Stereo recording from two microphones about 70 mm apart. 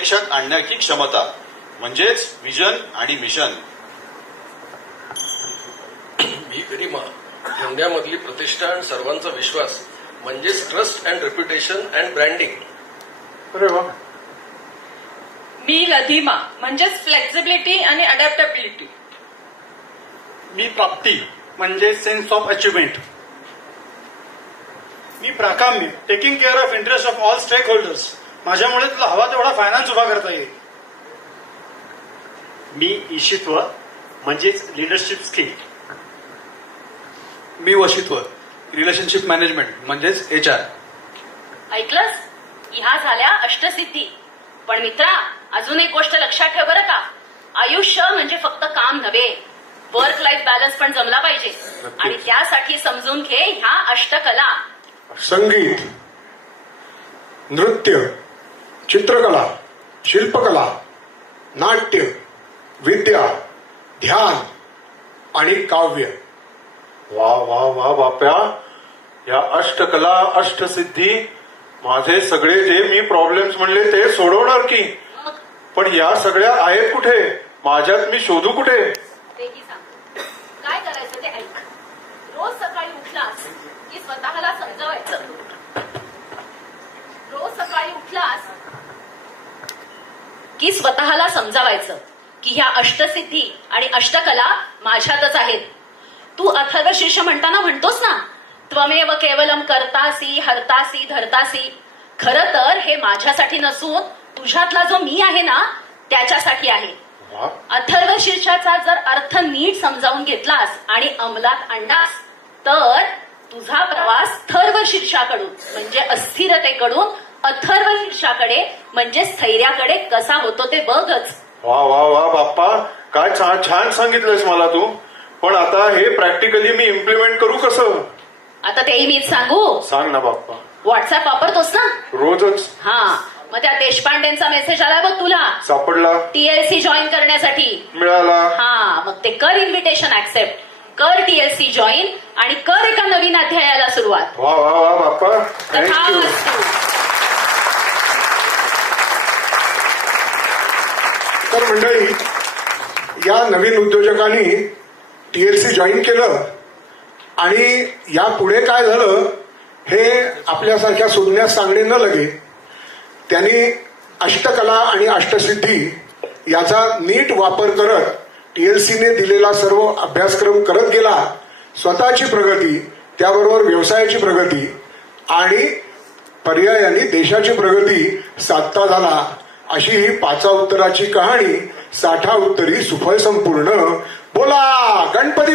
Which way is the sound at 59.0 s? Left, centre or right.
Right.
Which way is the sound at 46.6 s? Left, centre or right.
Right.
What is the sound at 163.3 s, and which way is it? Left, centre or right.
A man's voice, right.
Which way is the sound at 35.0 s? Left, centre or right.
Left.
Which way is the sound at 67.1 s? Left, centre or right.
Right.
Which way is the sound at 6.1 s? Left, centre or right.
Right.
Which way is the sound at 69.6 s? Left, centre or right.
Right.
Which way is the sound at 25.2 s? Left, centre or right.
Right.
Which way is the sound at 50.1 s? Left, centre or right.
Right.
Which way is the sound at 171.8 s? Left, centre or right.
Right.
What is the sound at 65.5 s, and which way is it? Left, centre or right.
A woman's voice, right.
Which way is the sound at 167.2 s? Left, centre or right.
Right.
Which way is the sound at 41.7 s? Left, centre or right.
Right.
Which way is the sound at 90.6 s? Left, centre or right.
Right.